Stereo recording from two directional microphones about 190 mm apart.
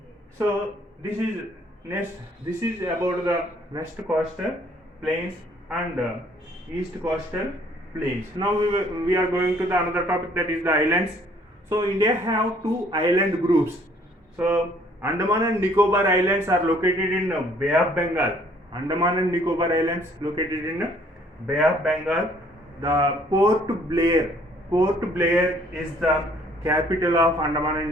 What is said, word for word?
So this is next. This is about the west coastal plains and uh, east coastal plains. Now we we are going to the another topic, that is the islands. So India have two island groups. So Andaman and Nicobar Islands are located in uh, Bay of Bengal. Andaman and Nicobar Islands located in uh, Bay of Bengal. The Port Blair. Port Blair is the capital of Andaman and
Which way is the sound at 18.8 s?
20° right (ahead or behind).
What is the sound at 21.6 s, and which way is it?
A man's voice, centre (ahead or behind).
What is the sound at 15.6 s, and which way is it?
A man's voice, 10° right (ahead or behind).